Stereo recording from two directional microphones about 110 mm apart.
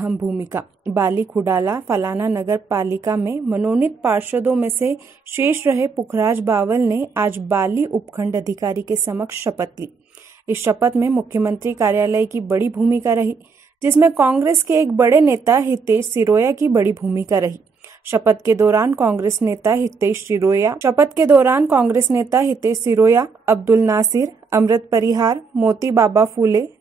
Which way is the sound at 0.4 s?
25° right (ahead or behind).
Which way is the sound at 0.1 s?
5° right (ahead or behind).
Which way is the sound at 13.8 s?
20° right (ahead or behind).